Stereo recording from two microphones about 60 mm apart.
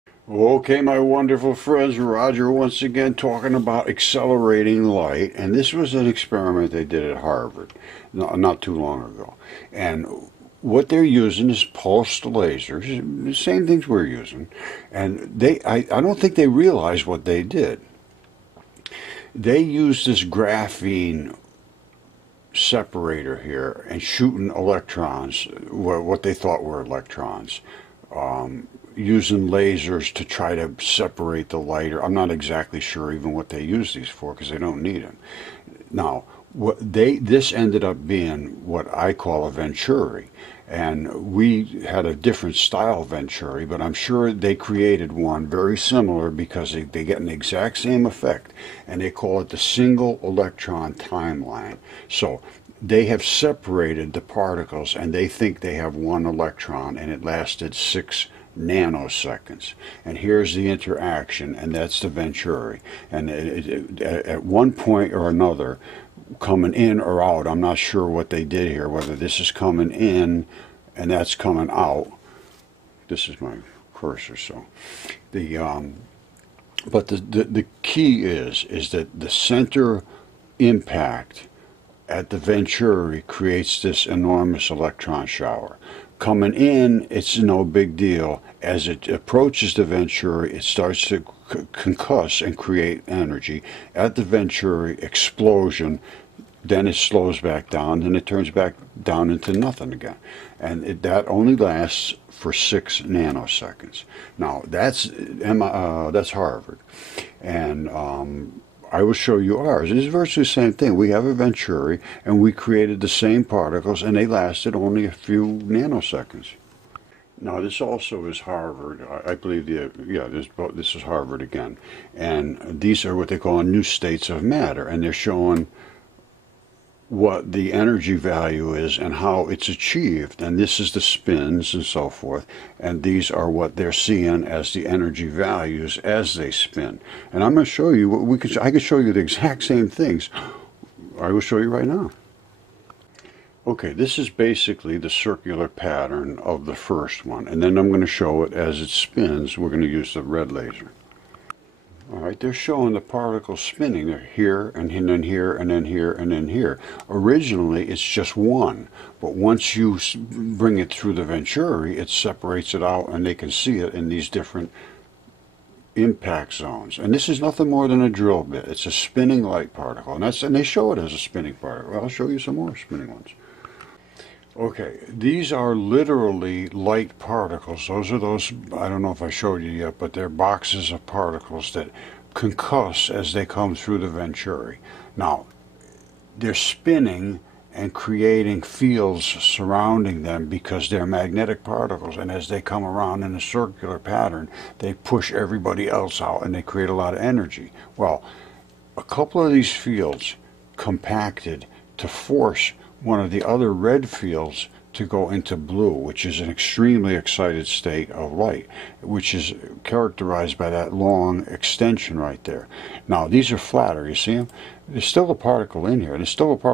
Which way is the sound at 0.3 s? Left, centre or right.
Centre.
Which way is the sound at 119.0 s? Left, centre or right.
Centre.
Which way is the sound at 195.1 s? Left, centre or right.
Centre.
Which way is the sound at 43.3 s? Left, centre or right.
Centre.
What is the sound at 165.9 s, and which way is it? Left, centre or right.
Speech, centre.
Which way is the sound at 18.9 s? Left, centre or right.
Centre.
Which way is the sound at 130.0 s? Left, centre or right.
Centre.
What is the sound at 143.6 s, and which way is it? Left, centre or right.
Speech, centre.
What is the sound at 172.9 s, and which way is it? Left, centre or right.
Speech, centre.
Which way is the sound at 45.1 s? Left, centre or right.
Right.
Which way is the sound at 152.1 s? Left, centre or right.
Centre.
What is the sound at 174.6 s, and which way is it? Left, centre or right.
Speech, centre.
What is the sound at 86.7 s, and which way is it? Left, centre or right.
Speech, centre.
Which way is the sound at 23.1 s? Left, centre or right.
Centre.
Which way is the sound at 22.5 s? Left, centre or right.
Centre.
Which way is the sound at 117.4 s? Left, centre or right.
Centre.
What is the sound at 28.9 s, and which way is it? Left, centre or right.
Speech, centre.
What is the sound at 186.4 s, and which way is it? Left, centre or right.
Speech, centre.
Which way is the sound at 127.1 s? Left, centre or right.
Centre.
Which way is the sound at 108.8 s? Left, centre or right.
Centre.